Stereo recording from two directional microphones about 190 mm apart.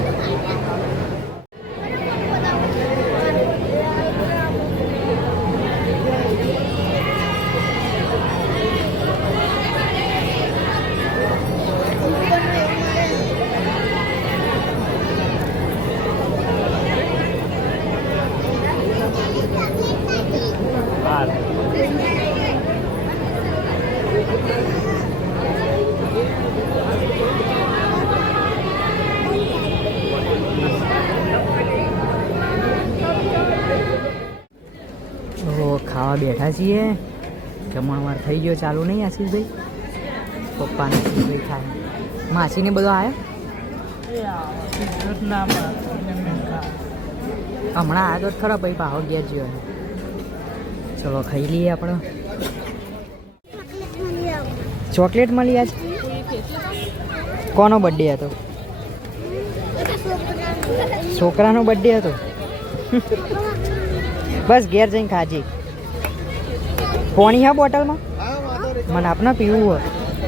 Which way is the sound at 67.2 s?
5° left (ahead or behind).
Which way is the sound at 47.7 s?
15° right (ahead or behind).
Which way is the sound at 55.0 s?
5° right (ahead or behind).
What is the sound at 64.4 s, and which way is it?
Speech, 10° left (ahead or behind).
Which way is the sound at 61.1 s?
5° left (ahead or behind).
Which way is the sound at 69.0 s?
Centre (ahead or behind).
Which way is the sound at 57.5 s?
Centre (ahead or behind).